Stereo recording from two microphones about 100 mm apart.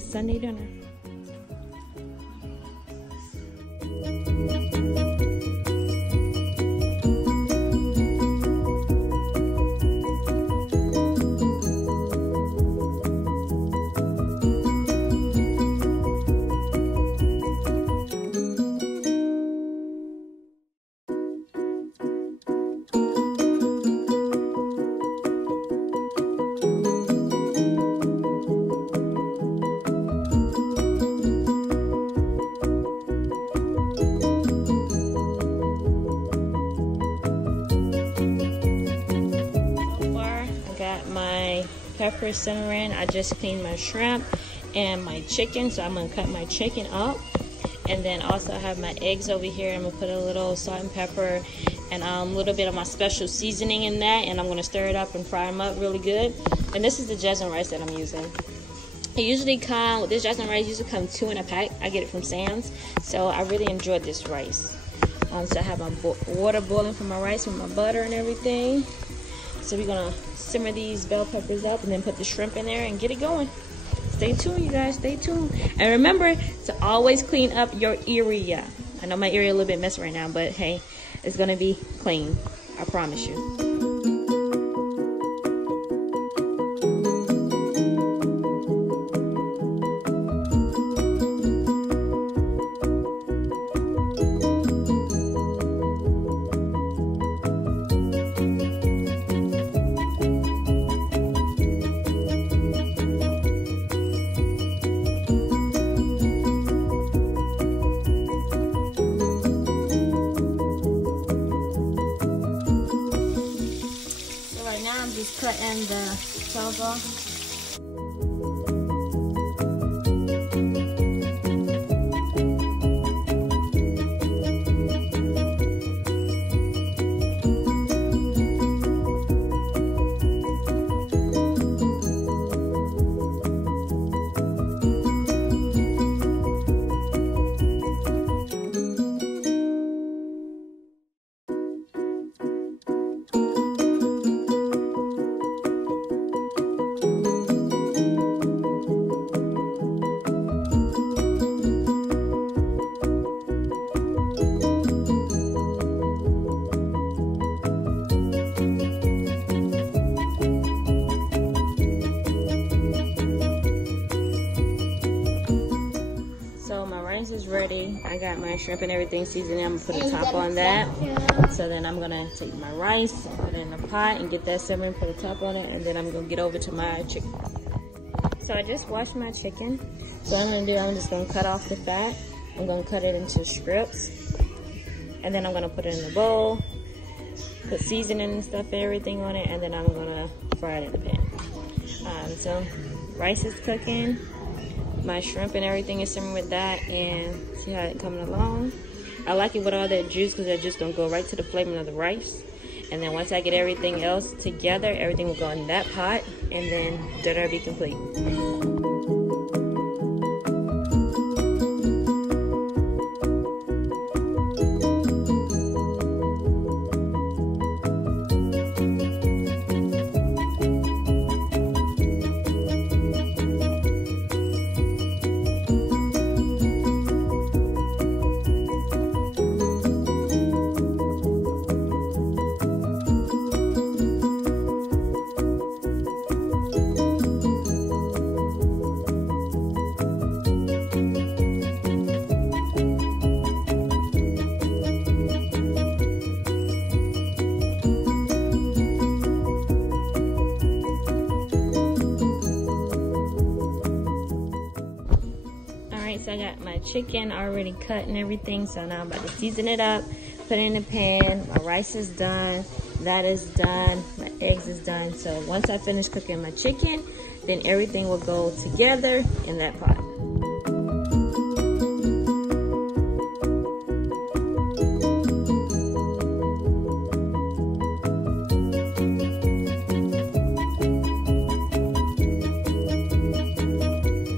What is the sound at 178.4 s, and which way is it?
Speech, 20° right (ahead or behind).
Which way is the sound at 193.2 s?
20° right (ahead or behind).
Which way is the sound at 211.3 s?
10° right (ahead or behind).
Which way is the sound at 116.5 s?
Centre (ahead or behind).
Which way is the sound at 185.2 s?
25° right (ahead or behind).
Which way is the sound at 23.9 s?
5° right (ahead or behind).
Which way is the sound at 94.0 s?
Centre (ahead or behind).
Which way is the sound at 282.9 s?
Centre (ahead or behind).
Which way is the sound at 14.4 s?
5° right (ahead or behind).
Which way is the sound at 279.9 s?
Centre (ahead or behind).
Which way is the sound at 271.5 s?
Centre (ahead or behind).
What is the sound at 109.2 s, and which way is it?
Music, 5° right (ahead or behind).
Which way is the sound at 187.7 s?
20° right (ahead or behind).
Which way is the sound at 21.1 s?
15° left (ahead or behind).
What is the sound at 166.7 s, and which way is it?
Speech, 35° right (ahead or behind).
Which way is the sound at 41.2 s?
5° right (ahead or behind).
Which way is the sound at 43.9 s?
5° right (ahead or behind).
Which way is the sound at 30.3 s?
5° right (ahead or behind).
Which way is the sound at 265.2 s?
45° right (ahead or behind).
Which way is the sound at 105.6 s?
Centre (ahead or behind).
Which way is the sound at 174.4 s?
30° right (ahead or behind).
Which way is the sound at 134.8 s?
5° right (ahead or behind).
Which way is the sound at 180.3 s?
40° right (ahead or behind).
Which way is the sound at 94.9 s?
5° right (ahead or behind).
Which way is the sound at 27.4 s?
Centre (ahead or behind).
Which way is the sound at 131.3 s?
5° right (ahead or behind).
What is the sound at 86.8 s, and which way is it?
Music, 10° right (ahead or behind).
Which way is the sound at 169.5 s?
35° right (ahead or behind).